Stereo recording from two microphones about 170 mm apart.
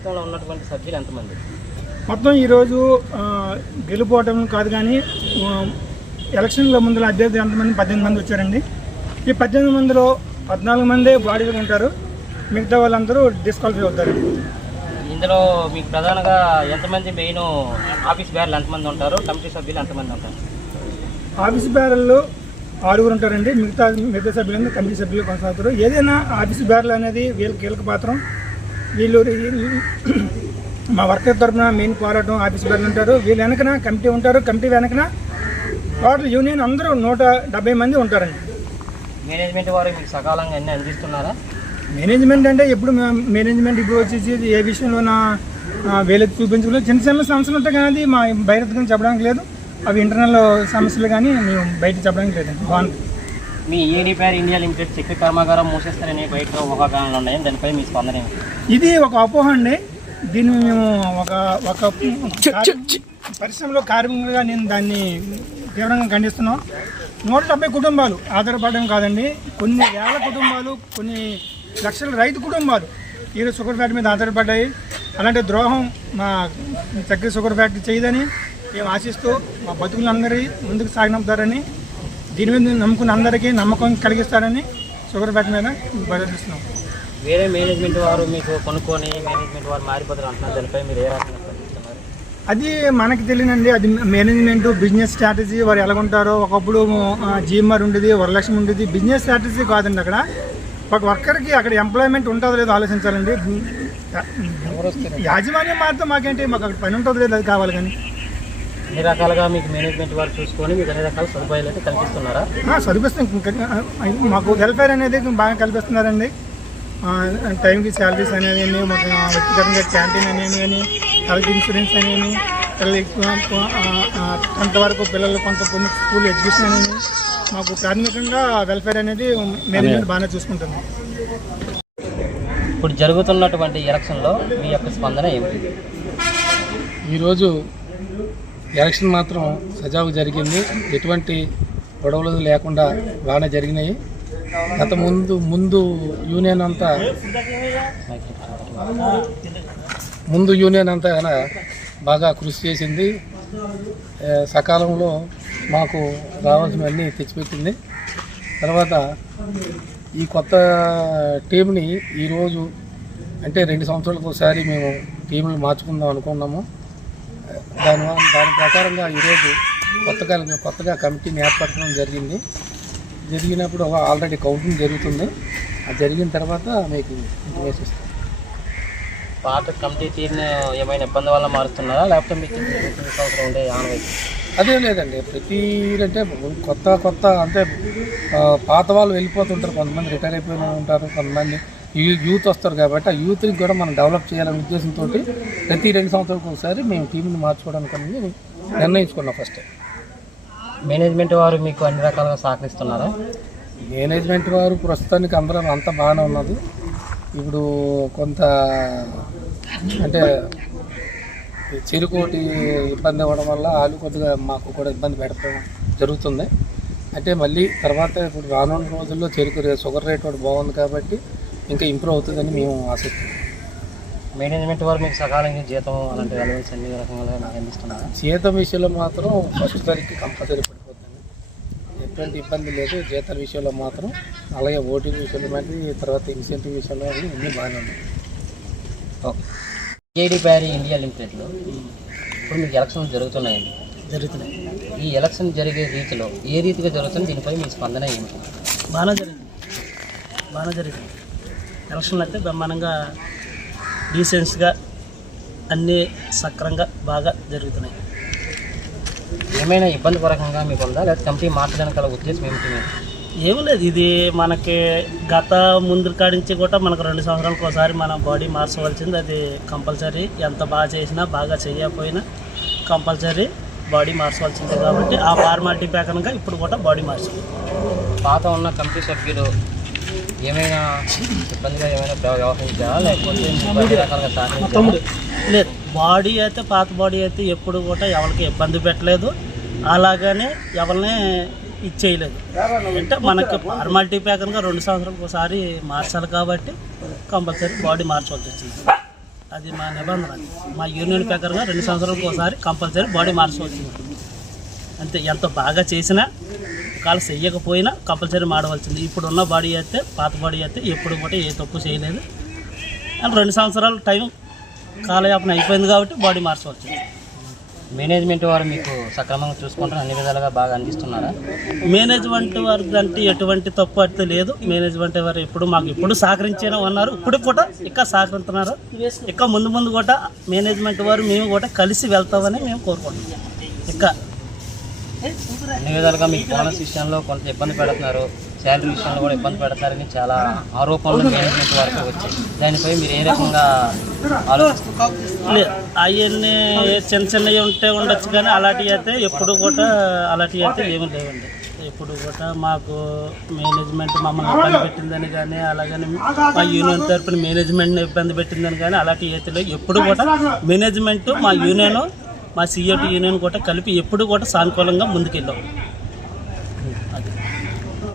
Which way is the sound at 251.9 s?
15° right (ahead or behind).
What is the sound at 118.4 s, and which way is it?
Speech, 15° left (ahead or behind).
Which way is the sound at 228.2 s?
10° left (ahead or behind).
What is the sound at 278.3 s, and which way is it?
Speech, 25° right (ahead or behind).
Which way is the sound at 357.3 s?
10° right (ahead or behind).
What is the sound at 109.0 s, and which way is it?
Speech, centre (ahead or behind).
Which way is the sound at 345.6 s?
10° right (ahead or behind).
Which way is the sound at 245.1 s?
20° right (ahead or behind).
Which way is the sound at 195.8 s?
15° left (ahead or behind).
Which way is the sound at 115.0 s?
Centre (ahead or behind).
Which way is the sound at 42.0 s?
Centre (ahead or behind).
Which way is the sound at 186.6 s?
10° left (ahead or behind).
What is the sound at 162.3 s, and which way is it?
A man's voice, 10° left (ahead or behind).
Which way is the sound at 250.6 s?
20° right (ahead or behind).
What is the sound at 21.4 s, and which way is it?
Speech, 15° right (ahead or behind).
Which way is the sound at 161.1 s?
10° left (ahead or behind).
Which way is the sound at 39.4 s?
15° right (ahead or behind).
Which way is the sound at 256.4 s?
10° right (ahead or behind).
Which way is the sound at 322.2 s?
10° right (ahead or behind).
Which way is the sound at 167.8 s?
10° left (ahead or behind).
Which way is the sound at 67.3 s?
10° right (ahead or behind).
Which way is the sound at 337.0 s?
20° right (ahead or behind).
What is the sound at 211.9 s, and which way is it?
Speech, 20° left (ahead or behind).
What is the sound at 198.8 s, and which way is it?
Speech, 10° left (ahead or behind).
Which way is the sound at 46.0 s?
5° right (ahead or behind).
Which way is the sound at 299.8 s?
10° right (ahead or behind).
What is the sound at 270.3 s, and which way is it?
Speech, 10° right (ahead or behind).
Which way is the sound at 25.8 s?
10° right (ahead or behind).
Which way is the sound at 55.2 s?
10° right (ahead or behind).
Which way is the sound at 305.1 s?
10° right (ahead or behind).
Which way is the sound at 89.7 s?
15° right (ahead or behind).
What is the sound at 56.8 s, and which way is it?
Speech, 10° right (ahead or behind).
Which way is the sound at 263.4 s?
15° right (ahead or behind).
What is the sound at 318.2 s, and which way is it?
Speech, 20° right (ahead or behind).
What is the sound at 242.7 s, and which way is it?
A man's voice, 20° right (ahead or behind).